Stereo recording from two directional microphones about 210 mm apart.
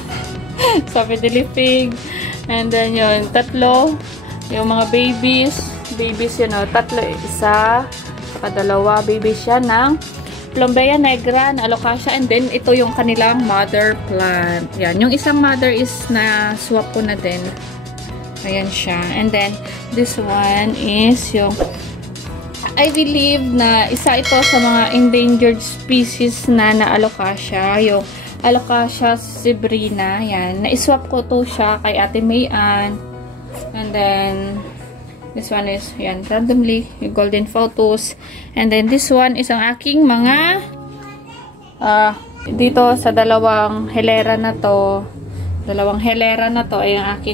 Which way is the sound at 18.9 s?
45° left (ahead or behind).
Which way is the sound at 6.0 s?
15° left (ahead or behind).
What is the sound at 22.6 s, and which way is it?
Speech, 40° left (ahead or behind).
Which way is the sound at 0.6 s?
30° left (ahead or behind).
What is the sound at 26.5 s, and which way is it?
A woman's voice, 35° left (ahead or behind).